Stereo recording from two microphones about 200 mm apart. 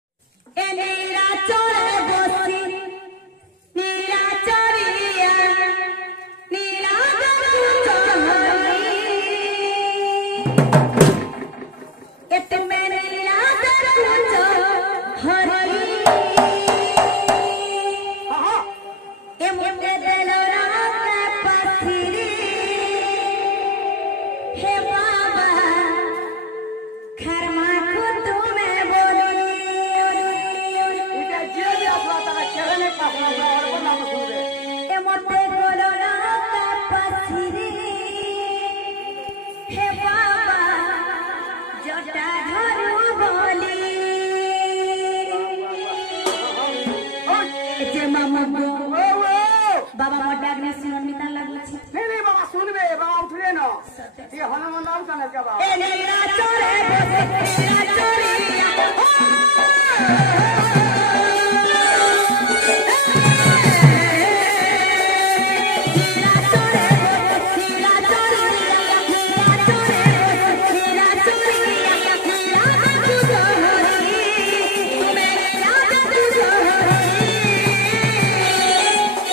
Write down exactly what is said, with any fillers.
बाबा मोटा ने सुनमिता लगला छी नहीं नहीं बाबा सुनबे बाबा उठले न ये हनुमान नाम का न के बाबा ए नीला चोरे नीला चोरिया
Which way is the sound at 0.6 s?
50° left (ahead or behind).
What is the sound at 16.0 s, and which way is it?
Music, 15° right (ahead or behind).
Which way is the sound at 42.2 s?
55° left (ahead or behind).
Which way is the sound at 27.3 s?
55° left (ahead or behind).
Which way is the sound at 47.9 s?
50° left (ahead or behind).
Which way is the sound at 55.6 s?
55° left (ahead or behind).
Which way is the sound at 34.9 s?
50° left (ahead or behind).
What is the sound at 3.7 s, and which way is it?
Music, 50° left (ahead or behind).